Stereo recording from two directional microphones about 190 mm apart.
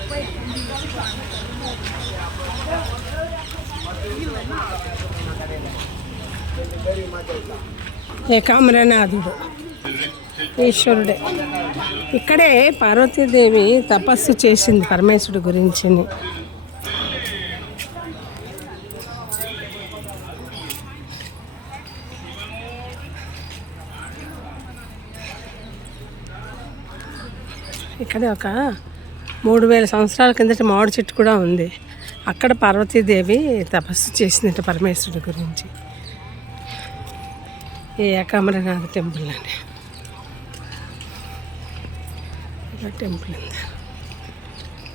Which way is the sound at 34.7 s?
15° right (ahead or behind).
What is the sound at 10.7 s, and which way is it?
A woman's voice, 40° left (ahead or behind).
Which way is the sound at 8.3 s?
30° left (ahead or behind).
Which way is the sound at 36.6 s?
5° left (ahead or behind).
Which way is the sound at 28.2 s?
5° left (ahead or behind).